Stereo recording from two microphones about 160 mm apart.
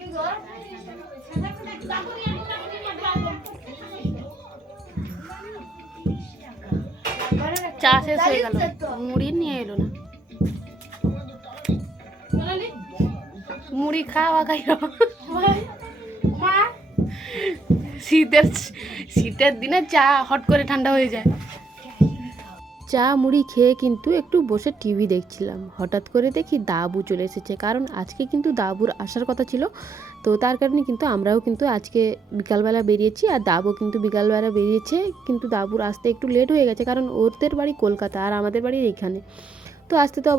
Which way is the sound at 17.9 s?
Centre (ahead or behind).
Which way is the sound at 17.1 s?
Centre (ahead or behind).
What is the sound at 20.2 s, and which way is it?
Speech, centre (ahead or behind).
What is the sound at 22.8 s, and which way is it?
Speech, 25° right (ahead or behind).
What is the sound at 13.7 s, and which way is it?
A woman's voice, 10° left (ahead or behind).